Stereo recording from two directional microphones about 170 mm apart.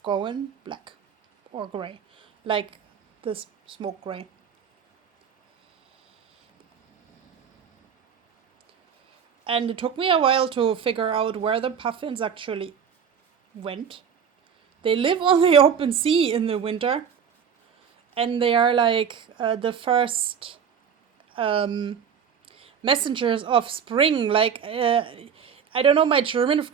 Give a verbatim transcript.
going black or gray, like this smoke gray. And it took me a while to figure out where the puffins actually went. They live on the open sea in the winter. And they are like uh, the first um, messengers of spring. Like, uh, I don't know, my German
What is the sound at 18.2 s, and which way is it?
Speech, 30° right (ahead or behind).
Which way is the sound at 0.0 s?
25° right (ahead or behind).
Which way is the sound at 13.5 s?
30° right (ahead or behind).